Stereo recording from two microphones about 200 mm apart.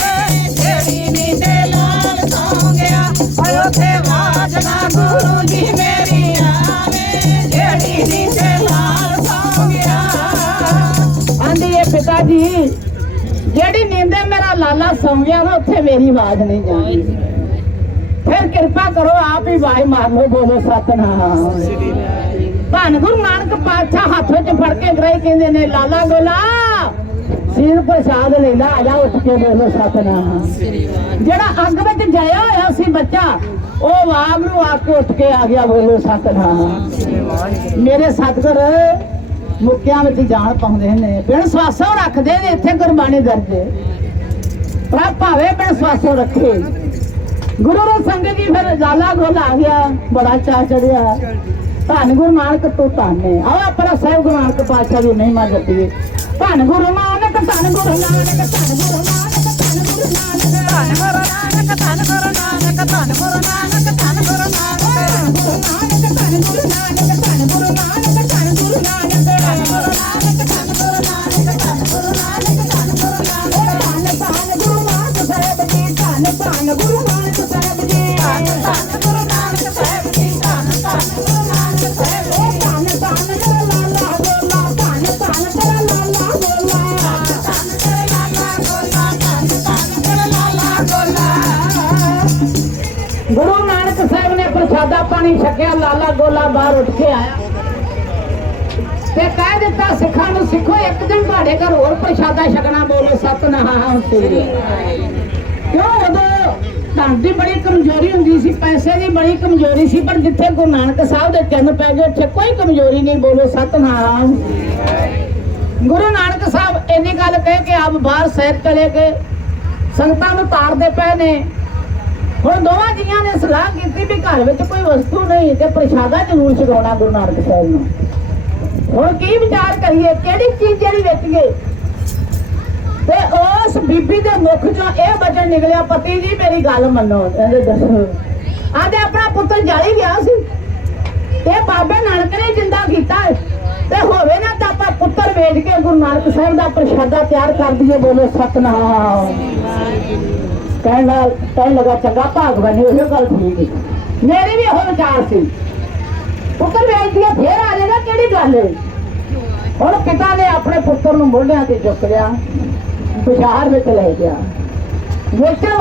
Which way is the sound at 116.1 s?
Centre (ahead or behind).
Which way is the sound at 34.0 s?
10° left (ahead or behind).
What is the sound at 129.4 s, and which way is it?
Speech, 10° right (ahead or behind).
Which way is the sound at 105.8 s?
55° left (ahead or behind).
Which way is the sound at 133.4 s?
10° right (ahead or behind).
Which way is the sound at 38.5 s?
5° left (ahead or behind).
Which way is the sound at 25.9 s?
10° left (ahead or behind).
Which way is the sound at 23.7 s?
5° left (ahead or behind).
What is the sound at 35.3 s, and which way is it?
A man's voice, 30° left (ahead or behind).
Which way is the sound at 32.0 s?
10° left (ahead or behind).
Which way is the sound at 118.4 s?
5° right (ahead or behind).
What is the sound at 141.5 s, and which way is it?
Speech, 10° right (ahead or behind).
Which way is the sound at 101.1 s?
45° left (ahead or behind).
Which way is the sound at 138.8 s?
10° right (ahead or behind).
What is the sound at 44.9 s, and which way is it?
Speech, 5° right (ahead or behind).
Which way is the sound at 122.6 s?
5° right (ahead or behind).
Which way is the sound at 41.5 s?
Centre (ahead or behind).